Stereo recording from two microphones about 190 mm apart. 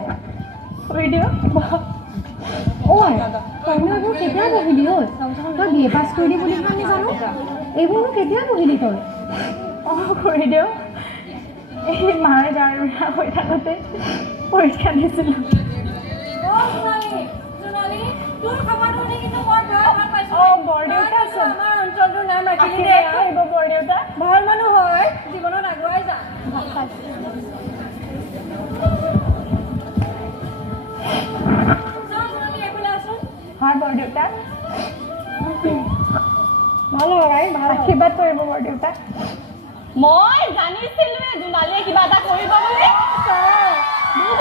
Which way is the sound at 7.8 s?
35° left (ahead or behind).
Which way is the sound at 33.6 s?
35° left (ahead or behind).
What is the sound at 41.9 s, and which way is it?
Speech, 35° left (ahead or behind).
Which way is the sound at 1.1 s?
30° left (ahead or behind).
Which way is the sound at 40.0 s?
40° left (ahead or behind).